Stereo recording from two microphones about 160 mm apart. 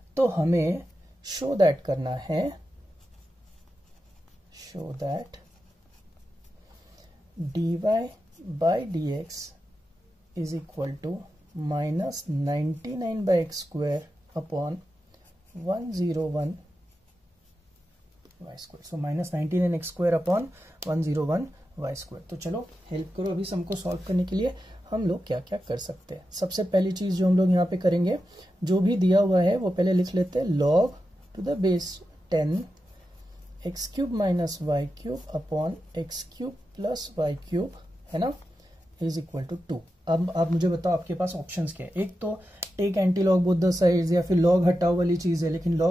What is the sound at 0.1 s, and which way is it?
A woman's voice, 15° right (ahead or behind).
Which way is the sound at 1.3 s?
25° right (ahead or behind).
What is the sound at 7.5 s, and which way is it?
Speech, 25° right (ahead or behind).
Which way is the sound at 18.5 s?
25° right (ahead or behind).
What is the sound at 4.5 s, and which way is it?
Speech, 20° right (ahead or behind).